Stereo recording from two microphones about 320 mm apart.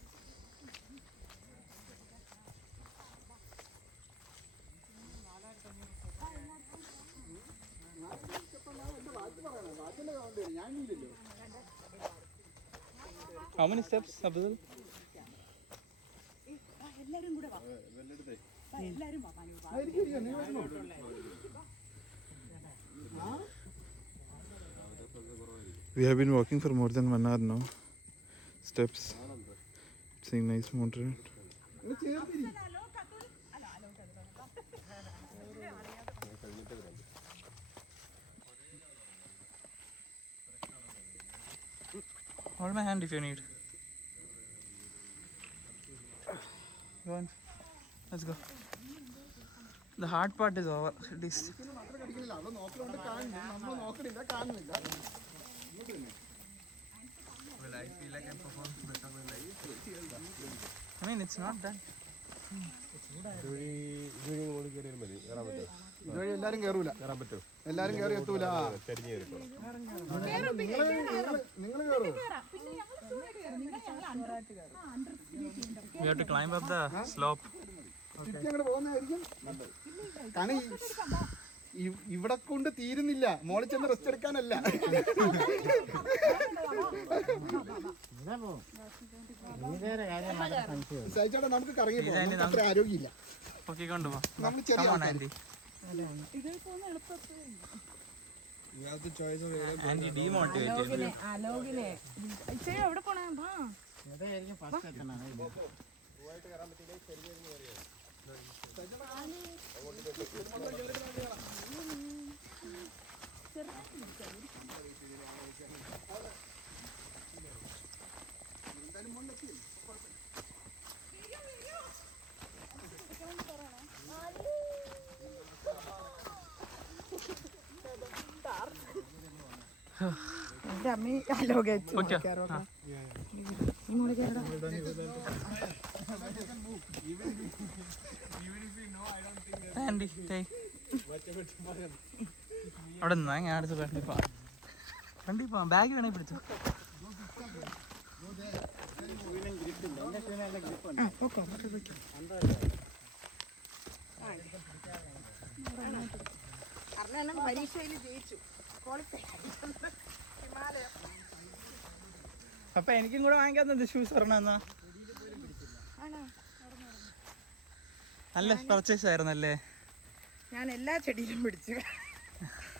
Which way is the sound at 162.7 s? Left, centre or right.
Right.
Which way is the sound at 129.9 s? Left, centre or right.
Centre.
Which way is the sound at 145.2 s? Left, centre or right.
Centre.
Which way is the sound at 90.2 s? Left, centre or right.
Centre.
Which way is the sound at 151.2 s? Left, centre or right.
Left.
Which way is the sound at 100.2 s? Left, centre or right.
Centre.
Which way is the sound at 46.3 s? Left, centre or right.
Centre.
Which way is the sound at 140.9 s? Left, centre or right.
Left.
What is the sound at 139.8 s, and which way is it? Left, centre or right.
Speech, centre.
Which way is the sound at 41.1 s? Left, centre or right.
Centre.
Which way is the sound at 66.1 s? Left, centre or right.
Centre.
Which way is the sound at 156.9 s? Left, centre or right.
Centre.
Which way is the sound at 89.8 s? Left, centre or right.
Centre.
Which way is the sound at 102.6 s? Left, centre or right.
Right.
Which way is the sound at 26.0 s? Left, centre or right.
Centre.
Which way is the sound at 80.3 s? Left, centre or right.
Centre.